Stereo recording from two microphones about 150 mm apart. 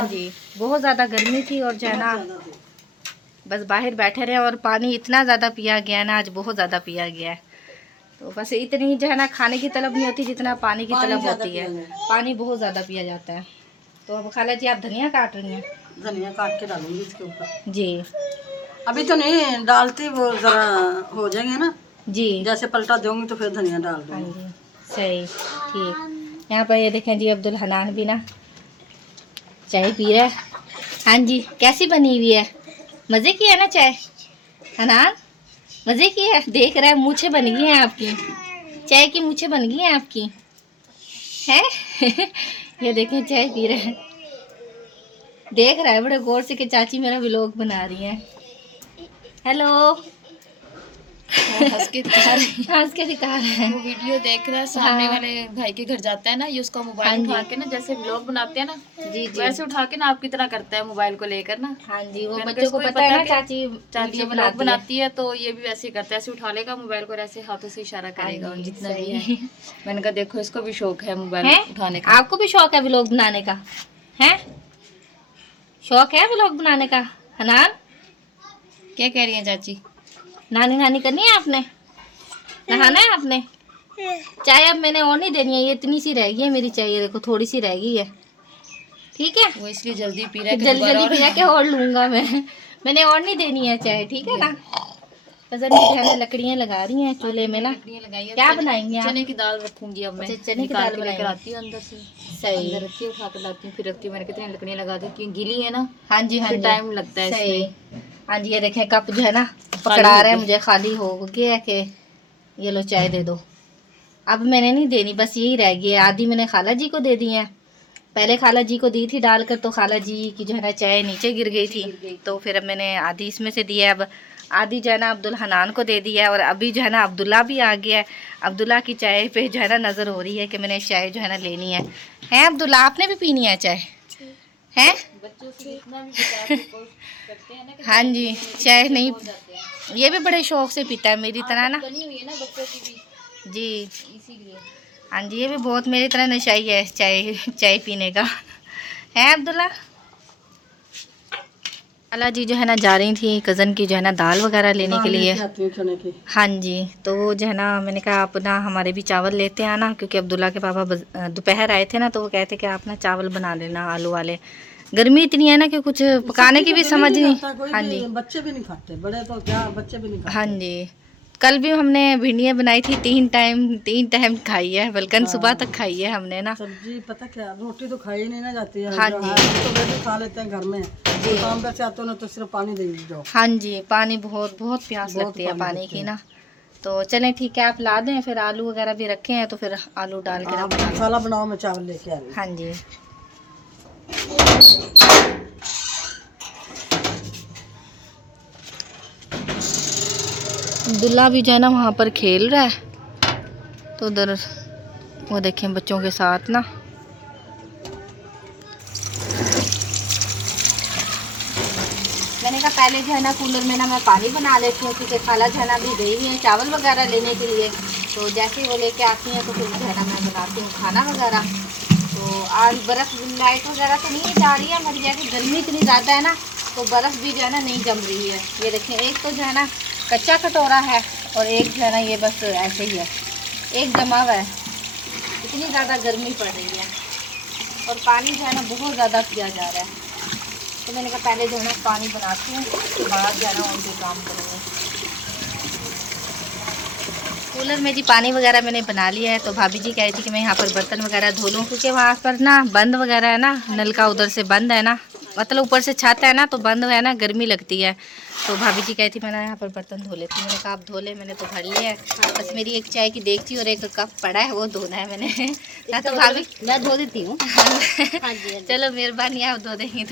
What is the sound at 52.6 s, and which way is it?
Speech, 40° left (ahead or behind).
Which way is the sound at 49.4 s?
45° left (ahead or behind).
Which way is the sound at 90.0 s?
90° right.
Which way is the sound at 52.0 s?
40° left (ahead or behind).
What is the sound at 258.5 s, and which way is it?
Speech, 10° left (ahead or behind).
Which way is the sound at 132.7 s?
35° right (ahead or behind).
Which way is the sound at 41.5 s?
45° left (ahead or behind).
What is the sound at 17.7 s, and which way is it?
A woman's voice, 40° left (ahead or behind).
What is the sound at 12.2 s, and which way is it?
A woman's voice, 50° left (ahead or behind).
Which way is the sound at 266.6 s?
40° left (ahead or behind).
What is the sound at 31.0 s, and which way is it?
A woman's voice, 40° left (ahead or behind).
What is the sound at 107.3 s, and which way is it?
A woman's voice, 35° left (ahead or behind).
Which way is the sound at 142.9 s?
75° right (ahead or behind).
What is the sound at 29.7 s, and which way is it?
Speech, 30° left (ahead or behind).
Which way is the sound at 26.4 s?
35° left (ahead or behind).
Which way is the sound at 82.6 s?
35° left (ahead or behind).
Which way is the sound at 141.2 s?
20° right (ahead or behind).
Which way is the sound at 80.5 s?
35° left (ahead or behind).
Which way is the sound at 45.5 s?
40° left (ahead or behind).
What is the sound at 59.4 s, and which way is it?
A woman's voice, 15° right (ahead or behind).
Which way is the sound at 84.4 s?
35° left (ahead or behind).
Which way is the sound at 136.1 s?
70° right (ahead or behind).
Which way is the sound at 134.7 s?
75° right (ahead or behind).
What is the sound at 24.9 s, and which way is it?
Speech, 40° left (ahead or behind).